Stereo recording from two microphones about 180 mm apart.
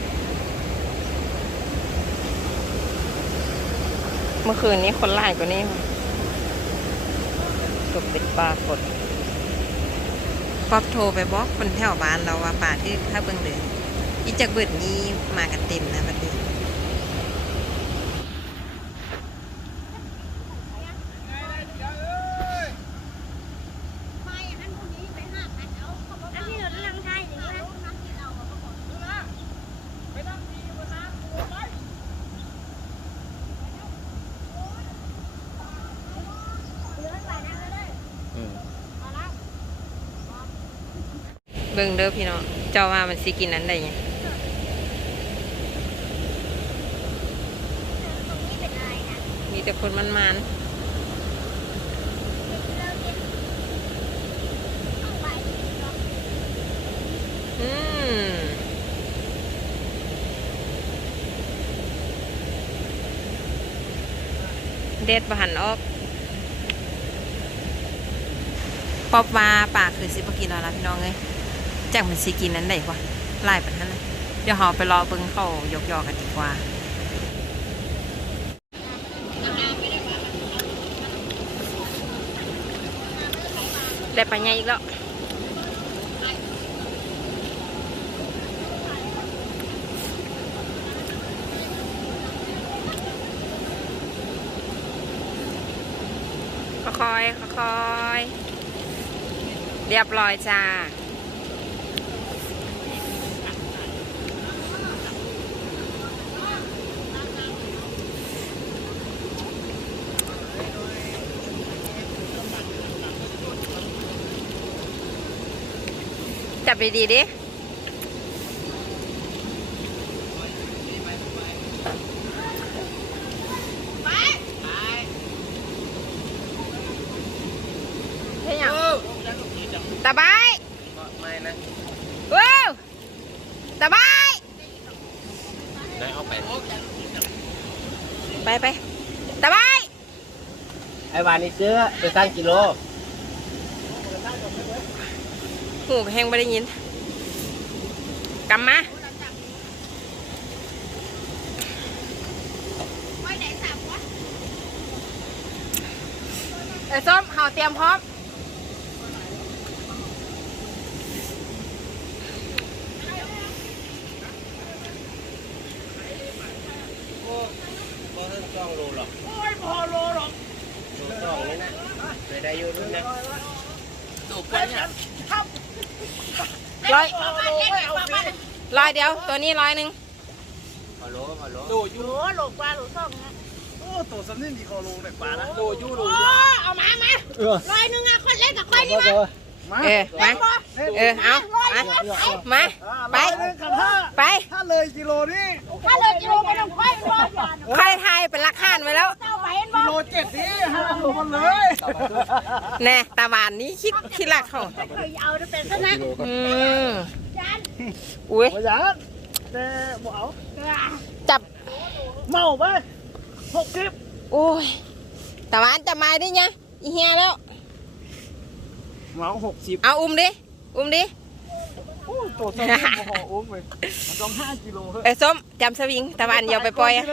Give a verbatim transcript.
เมื่อคืนนี้คนไล่กว่านี้ตกเป็นปลากดป๊อบโทรไปบอกคนแถวบ้านเราว่าป่าที่ถ้าเบิ่งเดินอีจักเบิดนี้มากันเต็มนะบัดนี้เบิ่งเด้อพี่น้องเจ้าว่ามันสิกินนั้นได้ไงมีแต่คนมันมันอืมเด็ดบะหันออกป๊อบว่าปากคือสิบกินแล้วนะพี่น้องเอ้ยแจ้งมันสิกินนั้นได้กว่าไล่ไปท่านนะเดี๋ยวเราไปรอเบิ่งเขายกยอกันดีกว่าได้ปลาใหญ่อีกแล้วค่อยๆค่อยๆเรียบร้อยจ้าจับดีๆดิตาบายไม่นะว้าวตาบายได้เอาไปไปไปตาบายไอ้วานนี่ซื้อไปตั้งกิโลหูแห้งไม่ได้ยินกำมาเอ้ยส้มห่อเตรียมพร้อมโอ้พอถึงสองโลหรอกโอ้ยพอโลหรอกโลสองนี่นะไปได้อยู่ด้วยนะถูกกันเนี่ยร้อยร้อยเดียวตัวนี้ร้อยหนึ่งฮัลโหลฮัลโหลโดยูโลปลาโลซ่องนะโอ้ตัวสำนีดีคอโลแบบปลานะโดยูโลเอามามาร้อยหนึ่งอ่ะคนเล็กกับคนนี้มาเออมาเออเอามาไปไปถ้าเลยกิโลนี่ถ้าเลยกิโลไม่ต้องค่อยรอใครไทยเป็นราคาไว้แล้วกิโลเจ็ดนี่ห้าโลมันเลยแน่ตาหวานนี้คิดคิดหลักเขาเอาจะเป็นซะนะอืมอุ้ยแต่บ่เอาจับเมาไปหกสิบโอ้ยตาหวานจะมาดิเนี่ยอีเฮียแล้วเมาหกสิบเอาอุ้มดิอุ้มดิโอ้ตัวส้มพออุ้มเลยมันต้องห้ากิโลไอ้ส้มจำสวิงตะวันเดี๋ยวไปปล่อย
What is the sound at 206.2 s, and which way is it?
Speech, 10° left (ahead or behind).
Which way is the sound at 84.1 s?
5° left (ahead or behind).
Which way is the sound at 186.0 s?
25° left (ahead or behind).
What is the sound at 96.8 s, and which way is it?
Speech, 10° left (ahead or behind).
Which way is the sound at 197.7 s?
10° left (ahead or behind).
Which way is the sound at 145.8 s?
5° left (ahead or behind).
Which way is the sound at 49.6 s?
25° right (ahead or behind).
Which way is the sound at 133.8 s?
15° left (ahead or behind).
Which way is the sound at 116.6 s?
15° left (ahead or behind).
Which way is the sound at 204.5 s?
Centre (ahead or behind).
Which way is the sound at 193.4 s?
10° left (ahead or behind).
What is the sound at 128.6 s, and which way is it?
Boat, centre (ahead or behind).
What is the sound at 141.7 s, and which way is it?
Speech, 10° right (ahead or behind).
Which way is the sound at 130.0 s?
15° left (ahead or behind).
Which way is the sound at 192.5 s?
10° right (ahead or behind).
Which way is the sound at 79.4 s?
30° left (ahead or behind).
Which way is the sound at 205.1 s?
40° right (ahead or behind).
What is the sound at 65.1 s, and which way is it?
Speech, 5° left (ahead or behind).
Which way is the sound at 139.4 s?
10° left (ahead or behind).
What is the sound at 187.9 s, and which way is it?
Speech, 45° left (ahead or behind).